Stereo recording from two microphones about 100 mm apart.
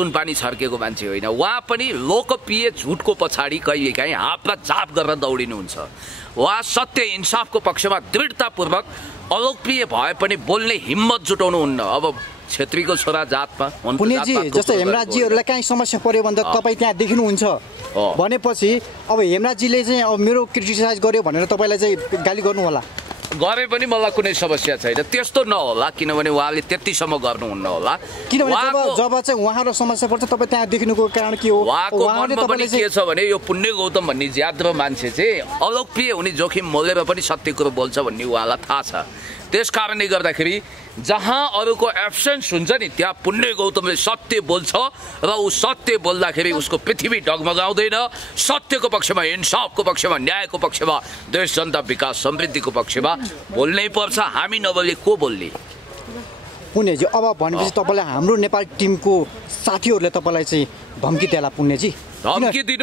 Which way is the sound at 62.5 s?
15° right (ahead or behind).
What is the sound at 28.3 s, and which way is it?
Speech, 60° left (ahead or behind).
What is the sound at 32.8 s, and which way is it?
A man's voice, 15° right (ahead or behind).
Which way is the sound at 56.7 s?
55° left (ahead or behind).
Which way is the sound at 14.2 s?
60° left (ahead or behind).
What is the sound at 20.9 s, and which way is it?
Speech, 60° left (ahead or behind).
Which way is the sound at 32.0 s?
55° left (ahead or behind).